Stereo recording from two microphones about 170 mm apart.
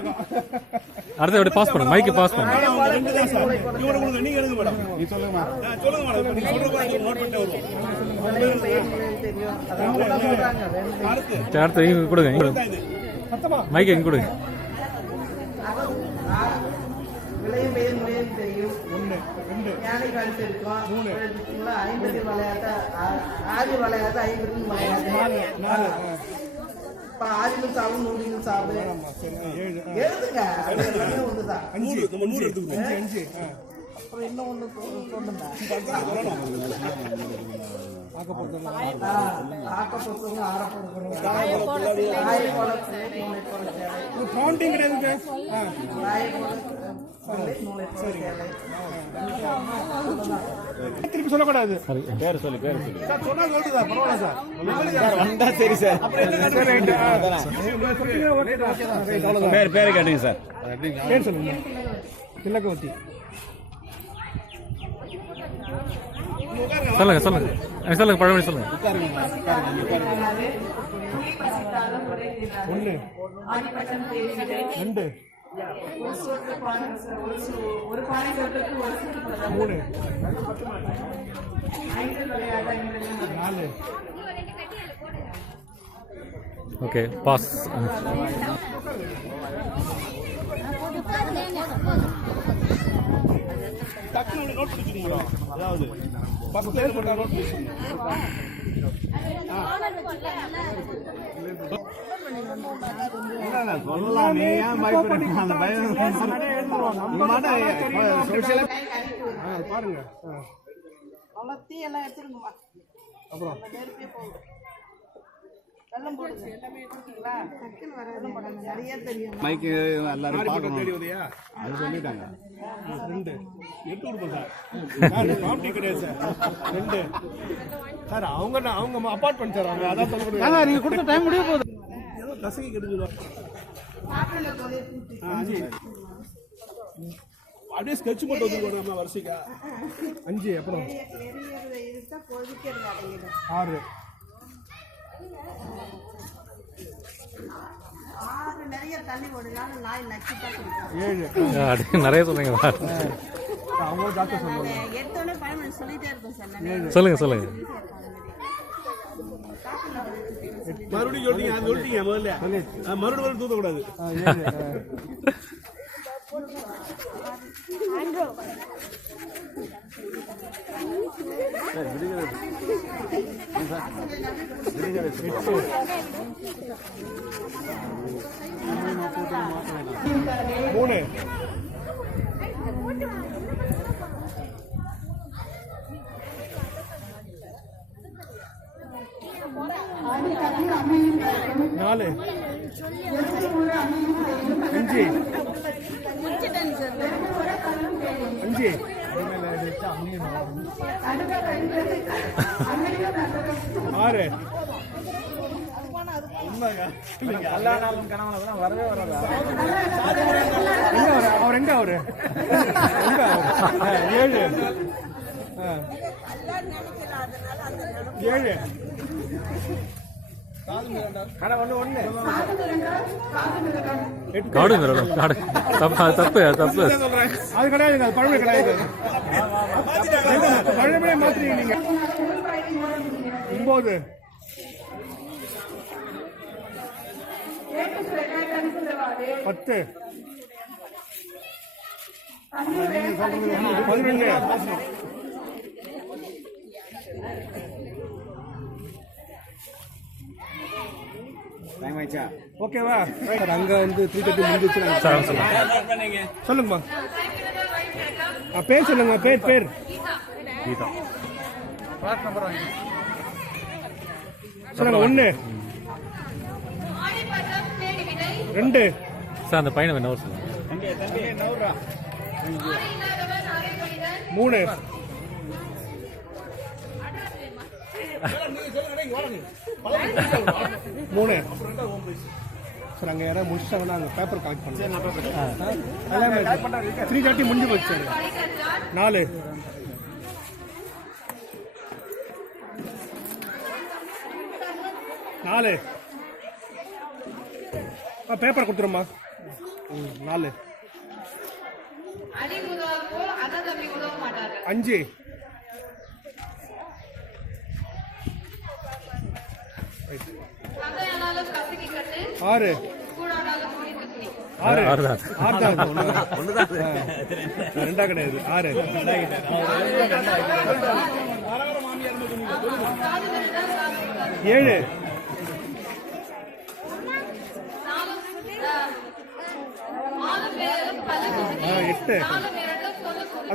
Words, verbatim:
அடுத்து எப்படி பாஸ் பண்ணு, மைக்கு பாஸ் பண்ணு. அடுத்து இங்க கொடுங்க, மைக்கு இங்க கொடுங்க. ஆதிலும் சாவு நூறிலும் சாவு எழுதுங்க. ஒண்ணுதான் அப்புறம் இன்னும் ஒண்ணு சொல்லுங்க. ஆக்கப்பொறுத்தவங்க ஆரப்பொறுக்கணும். கவுண்டிங் கிடையாது. திருப்பி சொல்லக்கூடாது. பேர் சொல்லி பேர் சொல்லி சார் சொன்னா சொல்லுதா பரவாயில்ல சார் வந்தா சரி சார். பேர் பேர் கேட்டுங்க சார். பேர் சொல்லுங்க. திலகவதி சொல்லுங்க சொல்லுங்க சொல்லுங்க பழமொழி சொல்லுங்க. ஒன்று ரெண்டு மூணு நாலு. Okay pass. டக்குனு நோட் பிடிச்சிட்டீங்களா? அதாவது ஃபர்ஸ்ட் லைன் போட்டா நோட் பிடிச்சிட்டீங்க. சொல்லலாம் நீ ஏன் பயப்படுறீங்க? அந்த பயம் சோஷியல் பாருங்க. அவ்வளோத்தீ எல்லாம் எடுத்துருங்கம்மா. அப்புறம் நெருப்பே போகும். வெள்ளம் போடுங்க. எல்லாமே எடுத்துட்டீங்களா? டக்குன்னு வர வெள்ளம் போடுங்க. நிறைய தெரியும். மைக் எல்லாரும் பார்க்கணும். தெரியுதுயா? அது சொல்லிட்டாங்க. ரெண்டு எட்டு கொடுப்போம் சார். நான் காமெடி கிடையாது சார். ரெண்டு சார் அவங்க அவங்க அபார்ட்மெண்ட் சார். அவங்க அதான் சொல்ல முடியும். நீங்க கொடுத்த டைம் முடிய போகுது. ஏதோ தசகை கெடுக்குறோம். அஞ்சு அப்படியே ஸ்கெட்ச் போட்டு வந்துருக்கோம் நம்ம வருஷிக்கா. அஞ்சு அப்புறம் ஆறு ஏழு நிறைய சொன்னீங்க. சொல்லுங்க சொல்லுங்க மறுபடியும் சொல்லிட்டீங்க. அது சொல்லிட்டீங்க முதல்ல. மறுபடியும் தூத்தக்கூடாது. மூணு நாலு அஞ்சு அஞ்சு ஆறு எல்லா நாளும் கனவுல வரவே வராதா அவர் எங்க அவரு ஏழு ஏழு காடு தப்பு தப்பு அது கிடையாது பழமை கிடையாது பழமையை மாத்திரீங்க நீங்க ஒன்பது பத்து பதினொன்று ஓகேவா அங்க வந்து த்ரீ தேர்ட்டி முடிஞ்சிச்சு சொல்லுங்கம்மா பேர் சொல்லுங்க பேர் பேர் சொல்லுங்க ஒன்னு ரெண்டு சார் அந்த பையனை என்ன சொல்லுங்க மூணு மூணு சார் அங்கே யாராவது முடிச்சாங்கன்னா அங்கே பேப்பர் கலெக்ட் பண்ணுறேன் எல்லாமே த்ரீ தேர்ட்டி முடிஞ்சு போச்சு சார் நாலு நாலு பேப்பர் கொடுத்துருமா நாலு அஞ்சு ஆறு ஆறு ஆறு ரெண்டா கிடையாது ஆறு ஏழு எட்டு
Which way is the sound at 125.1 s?
50° right (ahead or behind).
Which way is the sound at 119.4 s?
65° right (ahead or behind).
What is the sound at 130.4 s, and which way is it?
A man's voice, 10° left (ahead or behind).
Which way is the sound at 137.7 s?
40° right (ahead or behind).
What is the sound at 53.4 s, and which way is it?
Speech, 50° right (ahead or behind).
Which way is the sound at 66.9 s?
10° right (ahead or behind).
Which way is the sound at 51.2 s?
40° right (ahead or behind).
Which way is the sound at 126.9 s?
15° right (ahead or behind).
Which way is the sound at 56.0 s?
60° right (ahead or behind).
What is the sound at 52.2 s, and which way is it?
Speech, 40° left (ahead or behind).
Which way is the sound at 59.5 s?
55° left (ahead or behind).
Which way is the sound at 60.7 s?
65° right (ahead or behind).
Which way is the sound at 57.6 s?
65° right (ahead or behind).